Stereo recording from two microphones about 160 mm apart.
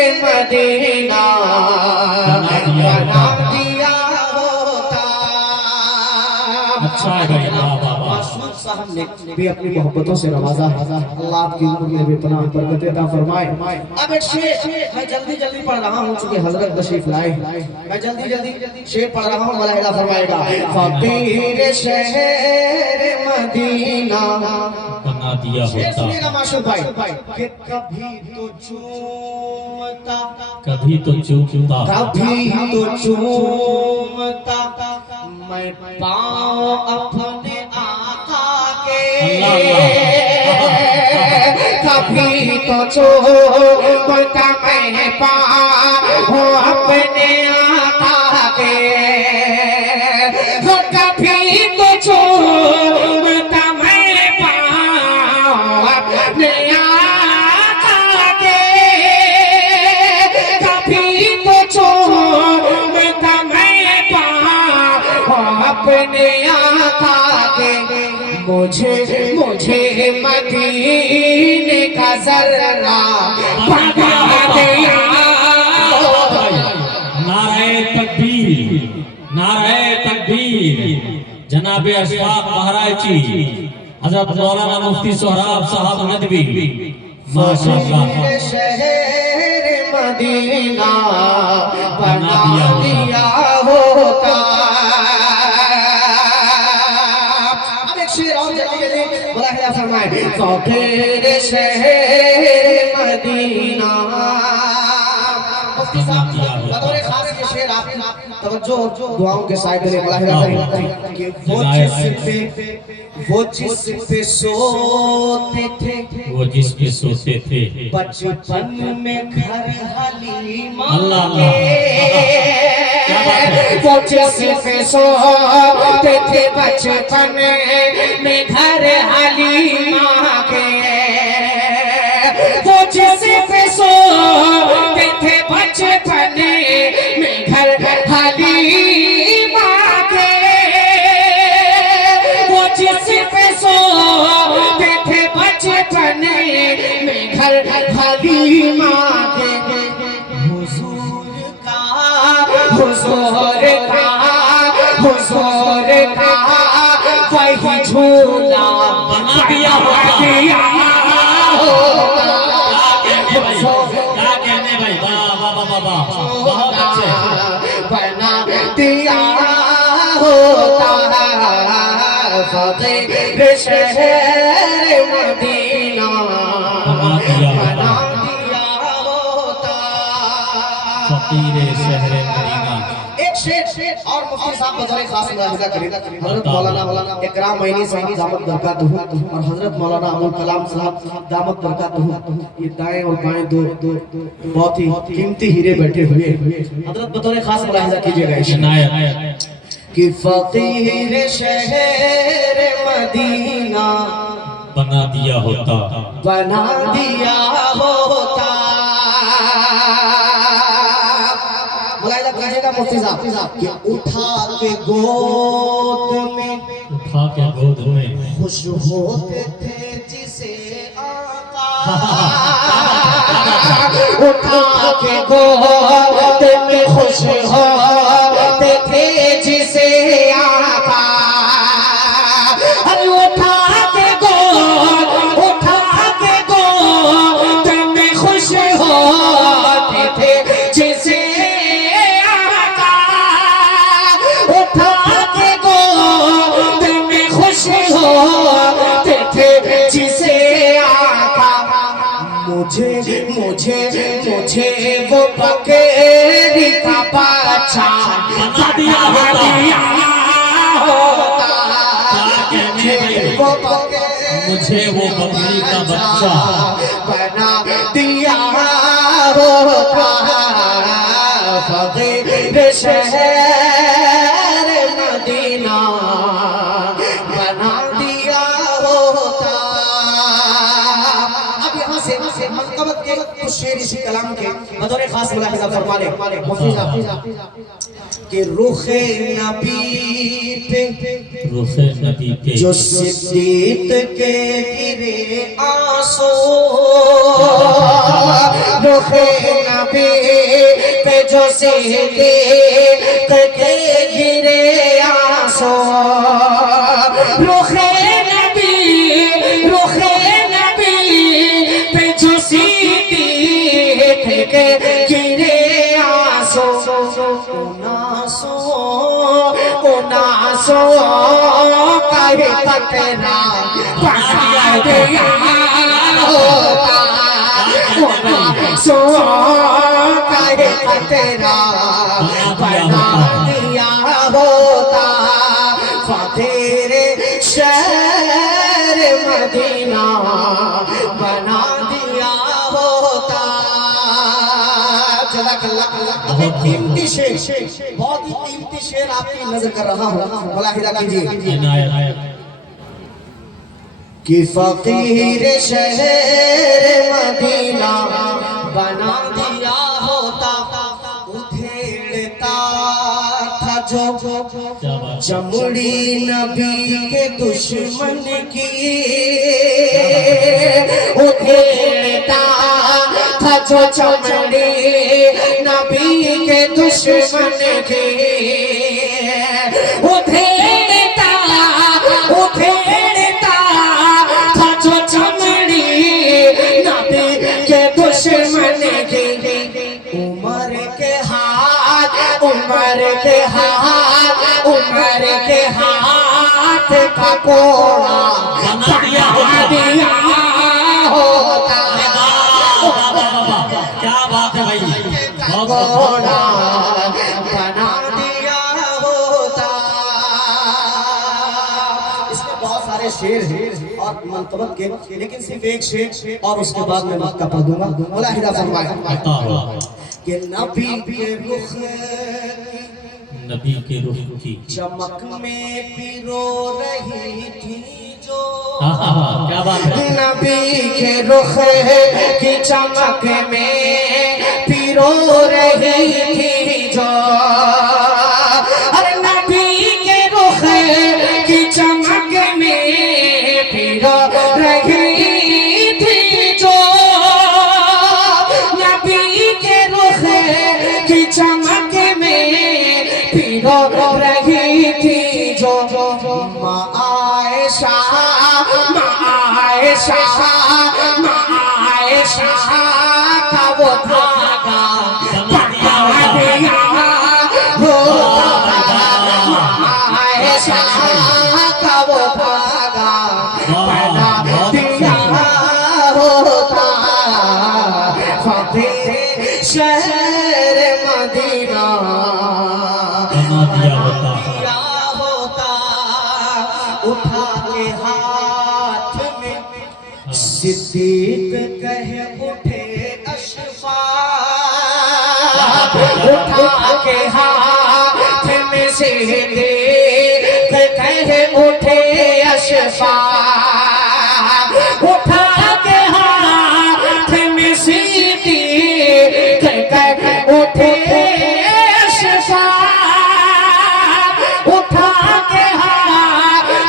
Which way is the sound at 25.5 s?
35° left (ahead or behind).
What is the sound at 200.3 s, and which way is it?
Music, 35° left (ahead or behind).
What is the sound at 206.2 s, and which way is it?
Music, 35° left (ahead or behind).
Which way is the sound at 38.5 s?
35° left (ahead or behind).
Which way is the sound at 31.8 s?
35° left (ahead or behind).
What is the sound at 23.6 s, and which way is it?
A man's voice, 35° left (ahead or behind).